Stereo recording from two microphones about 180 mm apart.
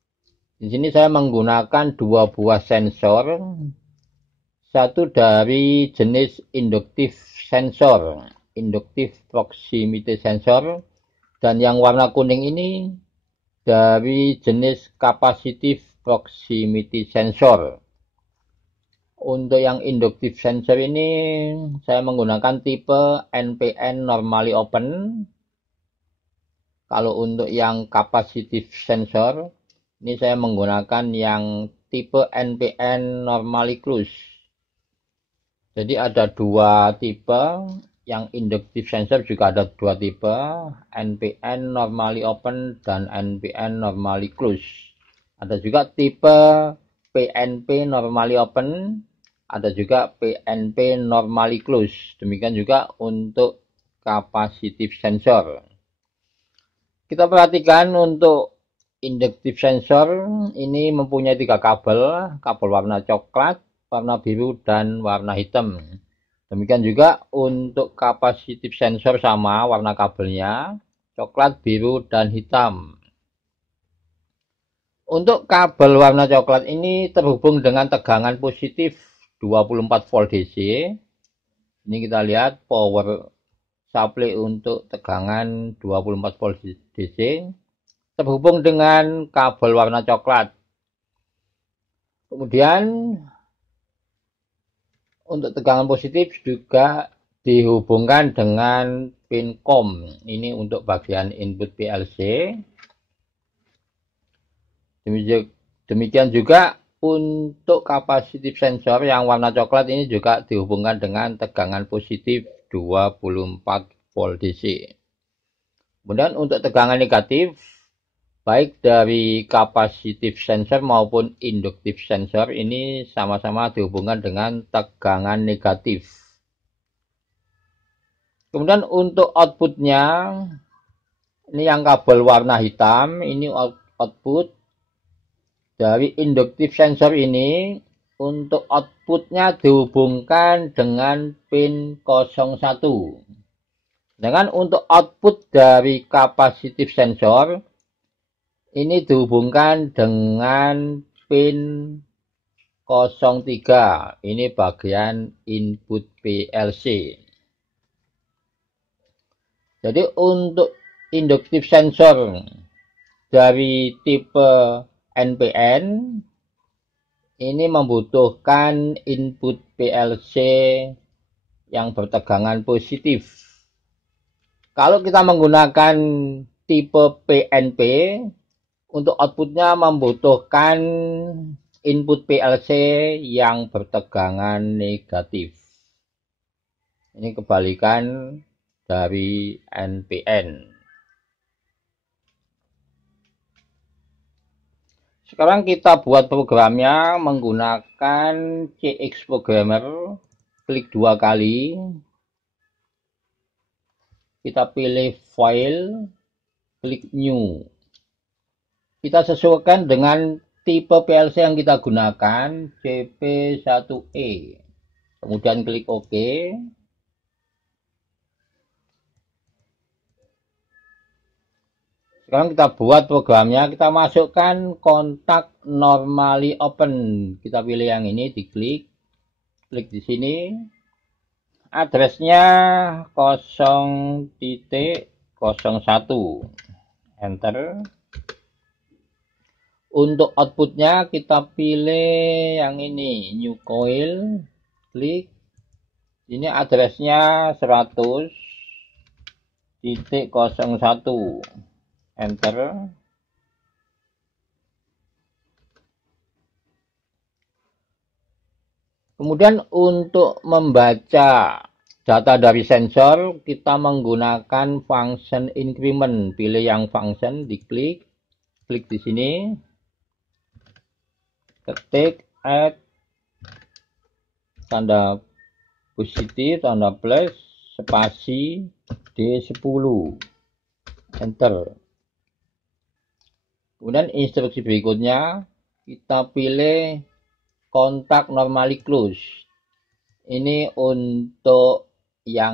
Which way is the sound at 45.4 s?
15° right (ahead or behind).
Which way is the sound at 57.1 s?
5° right (ahead or behind).